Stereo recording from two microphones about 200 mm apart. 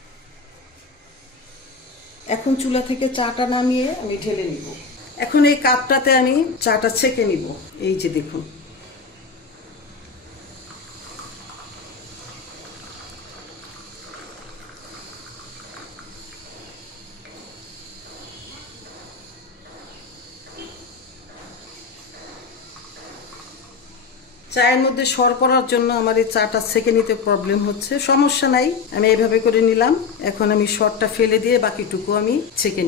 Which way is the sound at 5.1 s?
50° left (ahead or behind).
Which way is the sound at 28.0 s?
55° left (ahead or behind).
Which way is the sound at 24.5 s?
55° left (ahead or behind).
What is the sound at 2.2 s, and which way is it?
A woman's voice, 30° left (ahead or behind).